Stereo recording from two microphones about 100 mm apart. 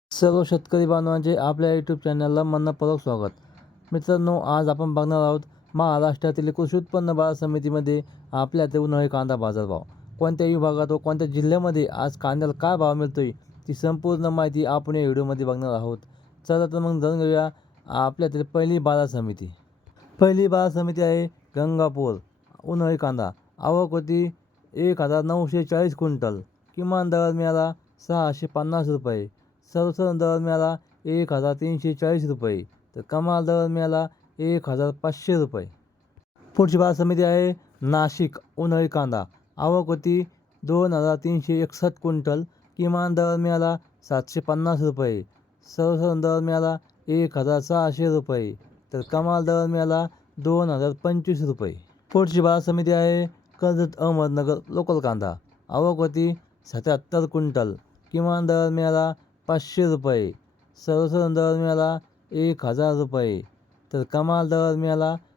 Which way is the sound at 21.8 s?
30° left (ahead or behind).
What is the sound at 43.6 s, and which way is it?
Speech, 35° left (ahead or behind).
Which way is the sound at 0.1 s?
50° left (ahead or behind).